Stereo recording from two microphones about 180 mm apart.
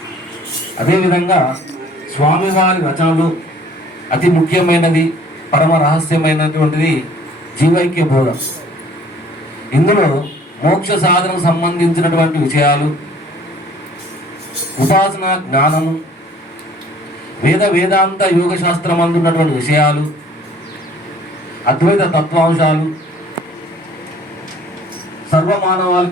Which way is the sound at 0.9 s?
55° left (ahead or behind).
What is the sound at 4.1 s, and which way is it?
A man's voice, 50° left (ahead or behind).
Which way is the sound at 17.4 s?
60° left (ahead or behind).